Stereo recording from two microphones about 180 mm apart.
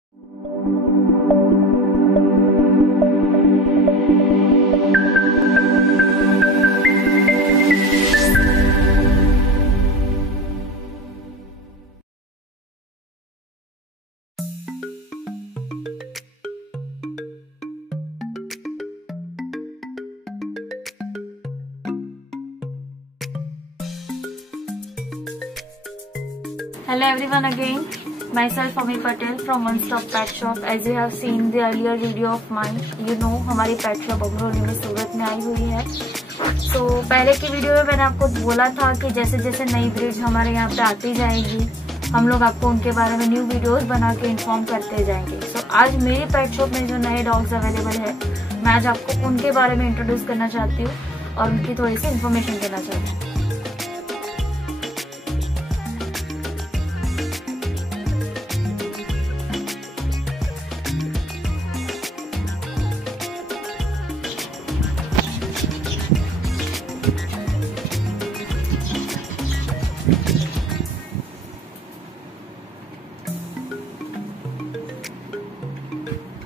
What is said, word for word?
Hello everyone, again myself Ami Patel from One Stop Pet Shop. As you have seen the earlier video of mine, you know हमारी pet shop Amroli में सूरत में आई हुई है. तो so, पहले की video में मैंने आपको बोला था कि जैसे जैसे नई ब्रीड हमारे यहाँ पे आती जाएगी हम लोग आपको उनके बारे में न्यू वीडियोस बना के इन्फॉर्म करते जाएंगे. सो so, आज मेरी पेट शॉप में जो नए डॉग्स अवेलेबल है मैं आज आपको उनके बारे में इंट्रोड्यूस करना चाहती हूँ और उनकी थोड़ी सी इन्फॉर्मेशन देना चाहती हूँ.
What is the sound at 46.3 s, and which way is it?
Speech, 5° left (ahead or behind).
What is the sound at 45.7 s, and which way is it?
Speech, 20° left (ahead or behind).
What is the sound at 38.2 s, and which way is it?
Speech, centre (ahead or behind).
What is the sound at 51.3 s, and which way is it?
Speech, 10° left (ahead or behind).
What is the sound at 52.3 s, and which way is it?
Speech, centre (ahead or behind).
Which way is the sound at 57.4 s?
Centre (ahead or behind).